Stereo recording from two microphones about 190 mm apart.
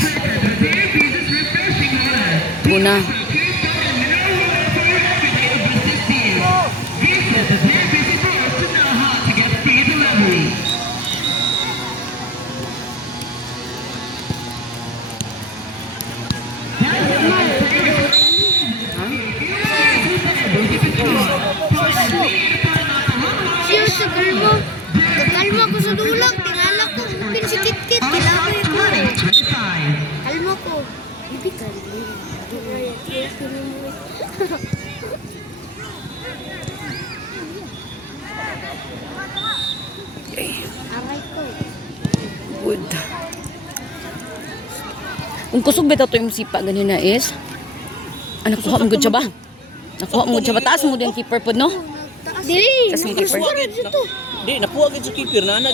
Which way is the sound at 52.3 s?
65° left (ahead or behind).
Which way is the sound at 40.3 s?
10° left (ahead or behind).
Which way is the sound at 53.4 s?
40° left (ahead or behind).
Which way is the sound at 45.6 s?
25° left (ahead or behind).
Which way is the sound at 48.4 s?
25° left (ahead or behind).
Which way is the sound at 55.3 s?
20° left (ahead or behind).